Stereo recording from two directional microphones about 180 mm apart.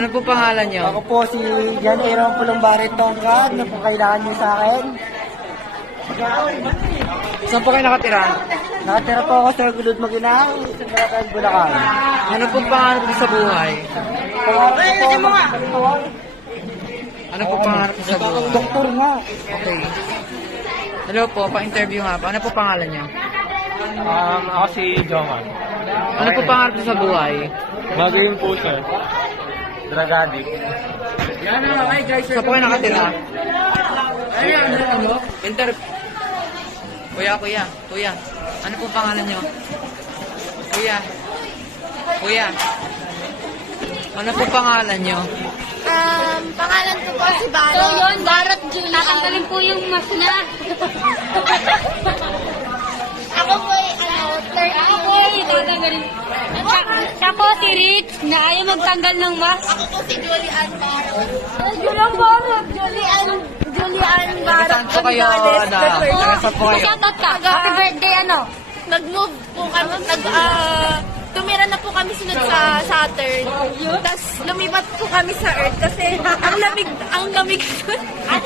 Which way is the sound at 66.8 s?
30° right (ahead or behind).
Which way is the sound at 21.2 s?
5° right (ahead or behind).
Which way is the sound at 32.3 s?
10° left (ahead or behind).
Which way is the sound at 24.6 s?
35° right (ahead or behind).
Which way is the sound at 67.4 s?
10° right (ahead or behind).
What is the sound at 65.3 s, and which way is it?
A man's voice, 10° left (ahead or behind).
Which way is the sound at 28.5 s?
40° right (ahead or behind).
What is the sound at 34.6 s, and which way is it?
A man's voice, 60° right (ahead or behind).